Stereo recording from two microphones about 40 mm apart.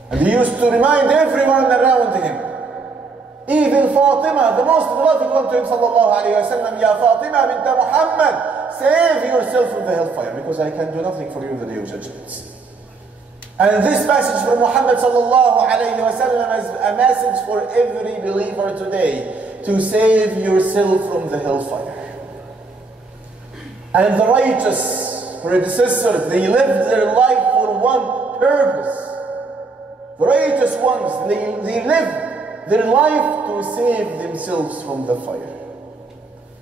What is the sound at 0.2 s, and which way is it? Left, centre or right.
Speech, right.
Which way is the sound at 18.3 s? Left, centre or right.
Right.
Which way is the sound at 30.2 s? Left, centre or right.
Right.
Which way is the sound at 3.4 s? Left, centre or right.
Right.